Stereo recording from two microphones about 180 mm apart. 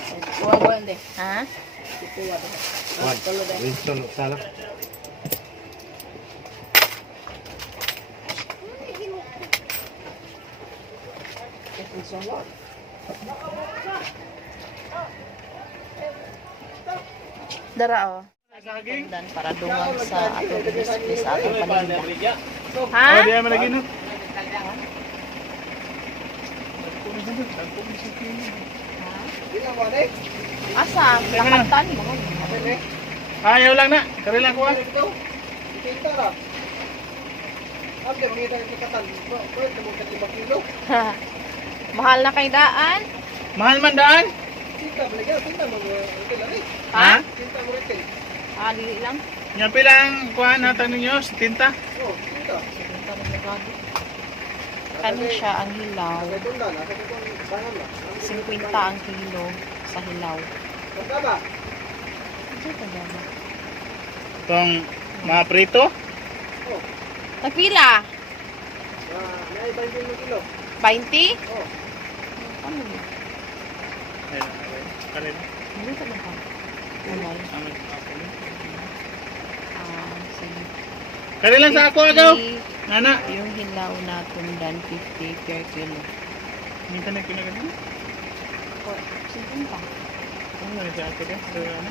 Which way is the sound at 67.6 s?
Centre (ahead or behind).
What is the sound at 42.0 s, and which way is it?
Speech, 5° left (ahead or behind).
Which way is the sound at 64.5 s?
25° right (ahead or behind).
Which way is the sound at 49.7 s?
Centre (ahead or behind).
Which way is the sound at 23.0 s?
10° left (ahead or behind).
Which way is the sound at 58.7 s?
10° left (ahead or behind).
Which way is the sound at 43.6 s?
5° right (ahead or behind).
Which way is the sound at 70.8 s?
Centre (ahead or behind).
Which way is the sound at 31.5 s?
15° left (ahead or behind).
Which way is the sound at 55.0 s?
Centre (ahead or behind).